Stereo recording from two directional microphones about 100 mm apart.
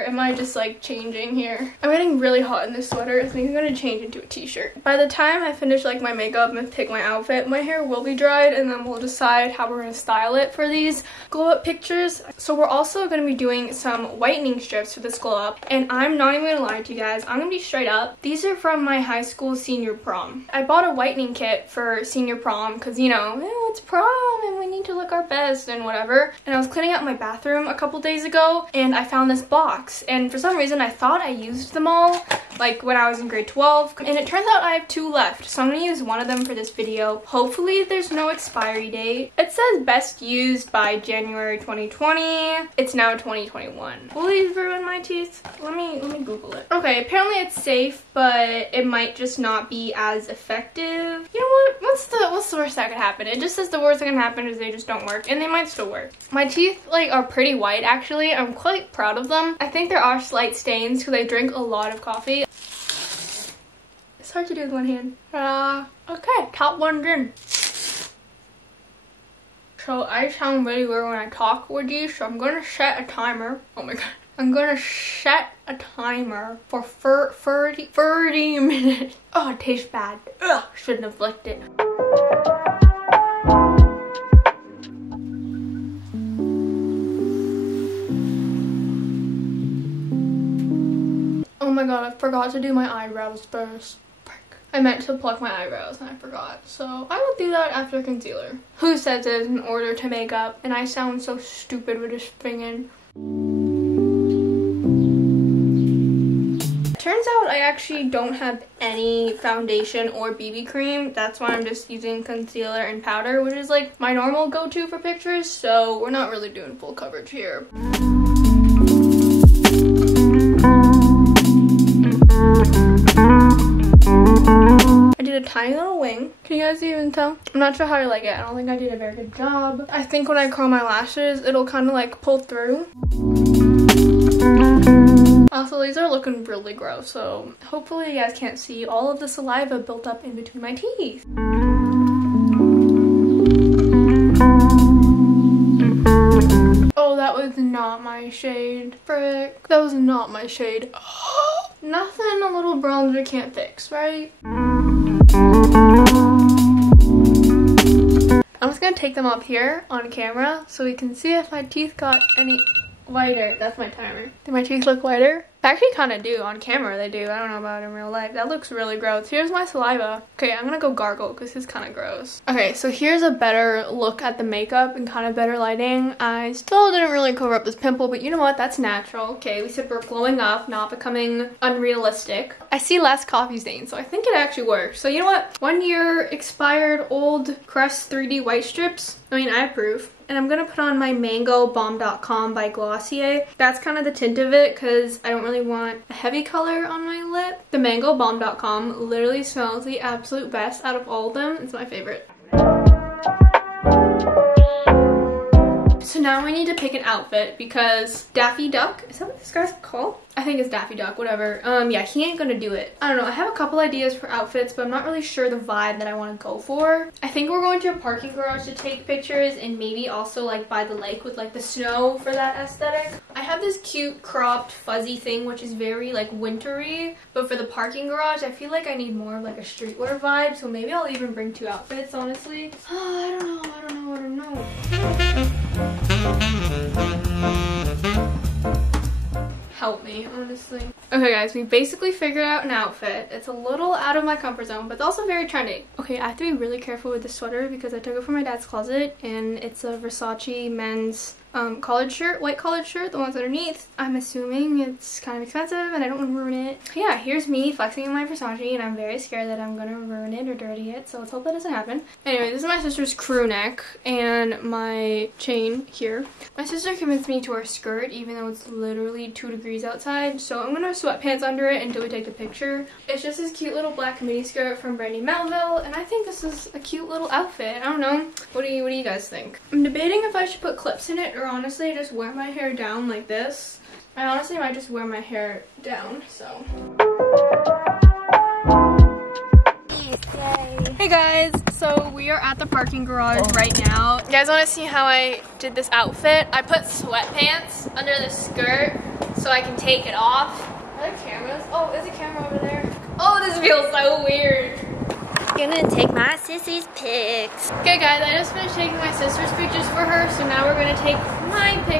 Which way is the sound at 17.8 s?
10° left (ahead or behind).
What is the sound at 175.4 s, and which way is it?
Speech, 5° right (ahead or behind).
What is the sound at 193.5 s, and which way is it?
Speech, 20° right (ahead or behind).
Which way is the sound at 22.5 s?
15° right (ahead or behind).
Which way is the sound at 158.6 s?
20° right (ahead or behind).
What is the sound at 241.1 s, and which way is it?
A woman's voice, 5° right (ahead or behind).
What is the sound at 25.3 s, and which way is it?
A woman's voice, 15° right (ahead or behind).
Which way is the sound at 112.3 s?
5° right (ahead or behind).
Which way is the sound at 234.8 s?
Centre (ahead or behind).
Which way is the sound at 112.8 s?
15° right (ahead or behind).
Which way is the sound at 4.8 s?
15° right (ahead or behind).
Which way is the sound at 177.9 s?
15° right (ahead or behind).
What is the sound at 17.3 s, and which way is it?
A woman's voice, 15° right (ahead or behind).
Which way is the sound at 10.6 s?
10° left (ahead or behind).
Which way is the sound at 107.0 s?
10° left (ahead or behind).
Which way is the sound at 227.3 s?
10° left (ahead or behind).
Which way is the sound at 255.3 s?
5° left (ahead or behind).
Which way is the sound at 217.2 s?
15° left (ahead or behind).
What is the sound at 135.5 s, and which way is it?
Speech, 20° right (ahead or behind).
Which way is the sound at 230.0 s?
15° right (ahead or behind).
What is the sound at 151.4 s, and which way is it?
Speech, centre (ahead or behind).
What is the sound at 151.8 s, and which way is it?
Speech, 20° right (ahead or behind).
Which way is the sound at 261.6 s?
5° left (ahead or behind).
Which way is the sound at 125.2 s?
15° right (ahead or behind).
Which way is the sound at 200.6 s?
5° left (ahead or behind).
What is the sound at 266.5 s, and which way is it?
Speech, 5° left (ahead or behind).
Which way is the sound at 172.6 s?
5° right (ahead or behind).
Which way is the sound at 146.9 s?
20° right (ahead or behind).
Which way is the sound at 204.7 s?
Centre (ahead or behind).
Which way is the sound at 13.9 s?
5° right (ahead or behind).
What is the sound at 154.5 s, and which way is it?
Music, centre (ahead or behind).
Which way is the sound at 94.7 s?
15° right (ahead or behind).